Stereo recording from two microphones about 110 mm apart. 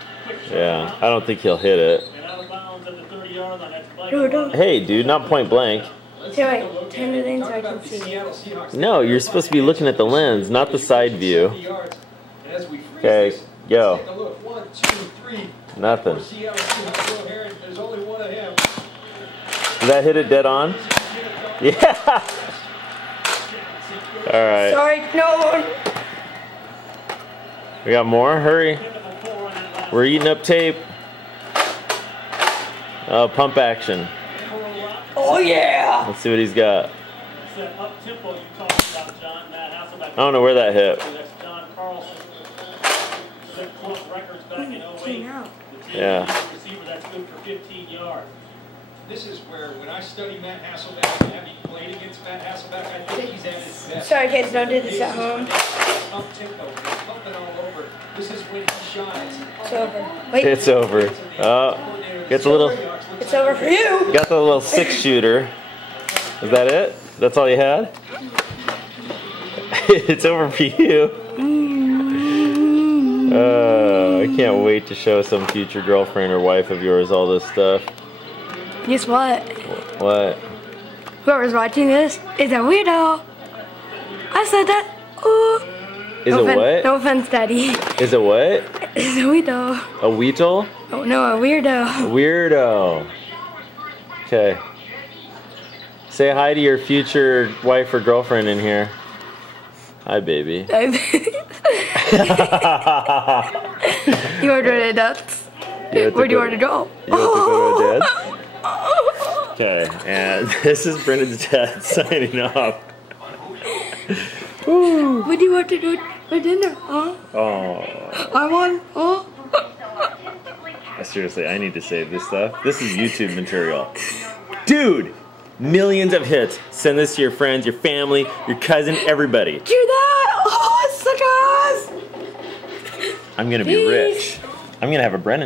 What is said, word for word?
Yeah, I don't think he'll hit it. Hey, dude, not point blank. Here, wait, turn it in so I can see. No, you're supposed to be looking at the lens, not the side view. Okay, go. Nothing. Did that hit it dead on? Yeah! Alright. Sorry, no. We got more? Hurry. We're eating up tape. Oh, pump action. Oh, yeah! Let's see what he's got. I don't know where that hit. Yeah. This is where, when I study Matt Hasselbeck and having played against Matt Hasselbeck, I think he's at his best. Sorry, kids, don't do this at home. Up tempo, pumping all over. This is when he shines. It's over. Wait. It's over. Oh, gets a little. It's over for you. Got the little six shooter. Is that it? That's all you had? It's over for you. Uh, I can't wait to show some future girlfriend or wife of yours all this stuff. Guess what? What? Whoever's watching this is a weirdo. I said that. Ooh. Is no it what? No offense, Daddy. Is it what? It's a weirdo. A weetle? Oh no, a weirdo. A weirdo. Okay. Say hi to your future wife or girlfriend in here. Hi, baby. You want to go to Dad's? Where do you want to go? You want to go to Dad's? Okay, and this is Brendan's dad signing off. What do you want to do for dinner, huh? Oh. I want, huh? Seriously, I need to save this stuff. This is YouTube material. Dude! Millions of hits. Send this to your friends, your family, your cousin, everybody. Do that! Oh, suckers! I'm gonna be Please. rich. I'm gonna have a Brendan.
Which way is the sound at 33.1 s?
5° left (ahead or behind).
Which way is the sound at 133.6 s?
15° left (ahead or behind).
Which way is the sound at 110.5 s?
15° left (ahead or behind).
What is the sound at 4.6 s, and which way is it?
Speech, 5° left (ahead or behind).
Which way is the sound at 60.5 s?
10° left (ahead or behind).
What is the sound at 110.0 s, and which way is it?
Speech, 10° right (ahead or behind).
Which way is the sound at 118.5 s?
5° left (ahead or behind).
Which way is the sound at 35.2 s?
Centre (ahead or behind).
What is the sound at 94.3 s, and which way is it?
Speech, 10° right (ahead or behind).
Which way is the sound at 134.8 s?
5° right (ahead or behind).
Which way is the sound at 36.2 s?
5° left (ahead or behind).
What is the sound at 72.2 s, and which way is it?
Vehicle, 5° left (ahead or behind).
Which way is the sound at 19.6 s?
Centre (ahead or behind).